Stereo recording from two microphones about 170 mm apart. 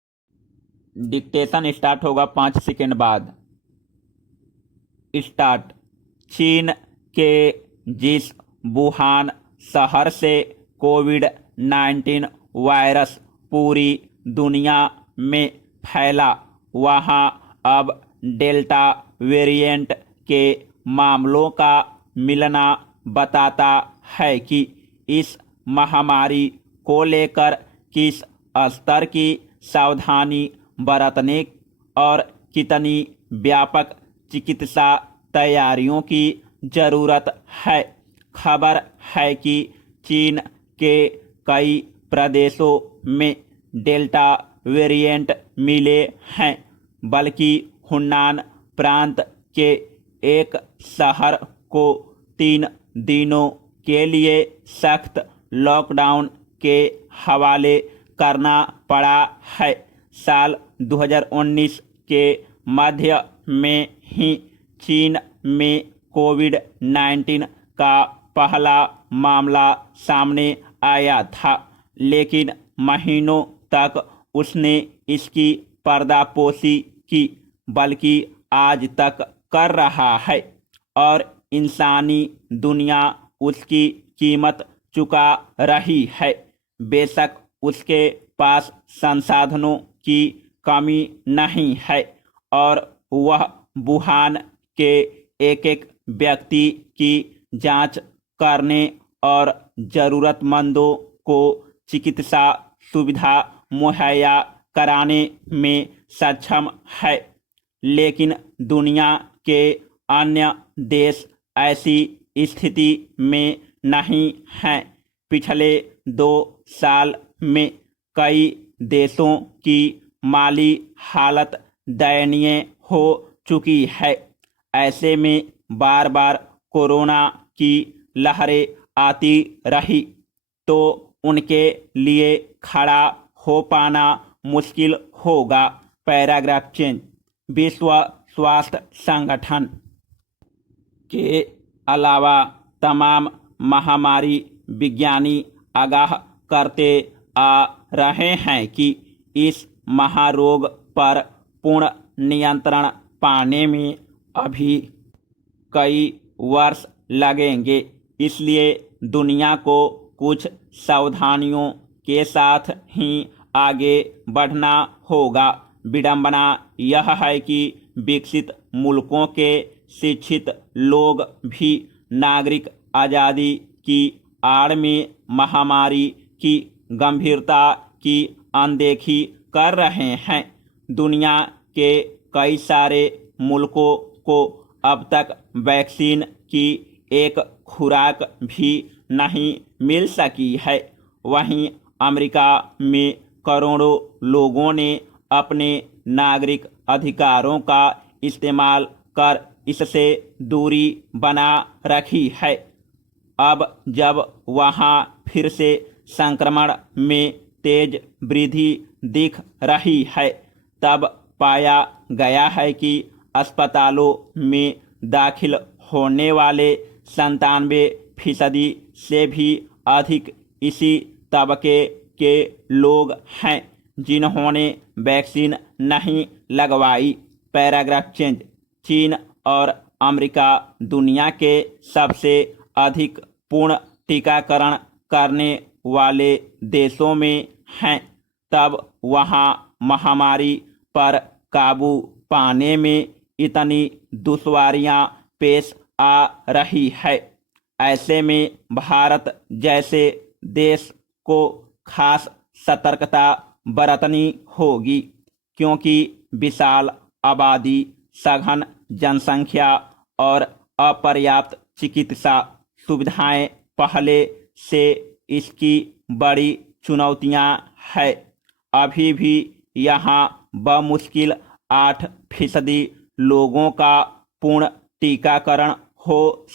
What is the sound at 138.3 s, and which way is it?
Speech, 50° right (ahead or behind).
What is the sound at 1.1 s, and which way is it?
Speech, 35° right (ahead or behind).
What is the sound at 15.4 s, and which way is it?
Speech, 50° right (ahead or behind).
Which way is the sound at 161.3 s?
40° right (ahead or behind).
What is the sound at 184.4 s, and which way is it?
Speech, 45° right (ahead or behind).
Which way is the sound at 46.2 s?
50° right (ahead or behind).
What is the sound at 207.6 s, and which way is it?
Speech, 50° right (ahead or behind).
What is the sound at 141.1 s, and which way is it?
A man's voice, 45° right (ahead or behind).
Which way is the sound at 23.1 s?
50° right (ahead or behind).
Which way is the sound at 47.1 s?
50° right (ahead or behind).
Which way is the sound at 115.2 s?
50° right (ahead or behind).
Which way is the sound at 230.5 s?
45° right (ahead or behind).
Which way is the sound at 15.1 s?
35° right (ahead or behind).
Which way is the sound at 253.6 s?
50° right (ahead or behind).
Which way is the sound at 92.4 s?
50° right (ahead or behind).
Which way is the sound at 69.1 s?
45° right (ahead or behind).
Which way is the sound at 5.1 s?
50° right (ahead or behind).